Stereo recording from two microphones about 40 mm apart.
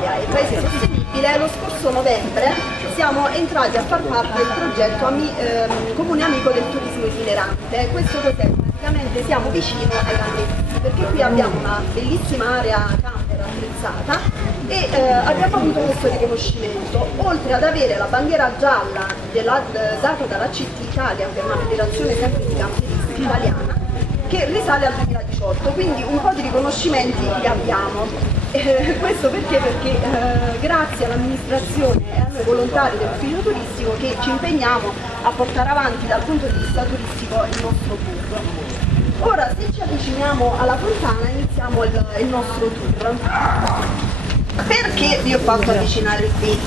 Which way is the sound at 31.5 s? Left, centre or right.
Left.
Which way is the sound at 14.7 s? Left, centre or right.
Left.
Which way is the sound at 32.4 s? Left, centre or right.
Left.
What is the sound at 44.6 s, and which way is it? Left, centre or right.
Speech, centre.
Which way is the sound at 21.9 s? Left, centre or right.
Left.